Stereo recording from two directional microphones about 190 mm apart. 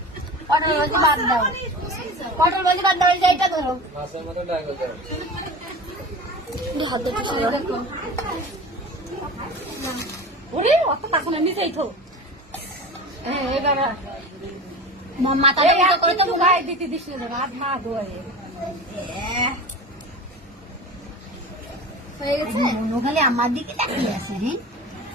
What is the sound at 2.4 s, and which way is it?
A woman's voice, 20° right (ahead or behind).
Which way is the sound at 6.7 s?
25° right (ahead or behind).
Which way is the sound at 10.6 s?
35° right (ahead or behind).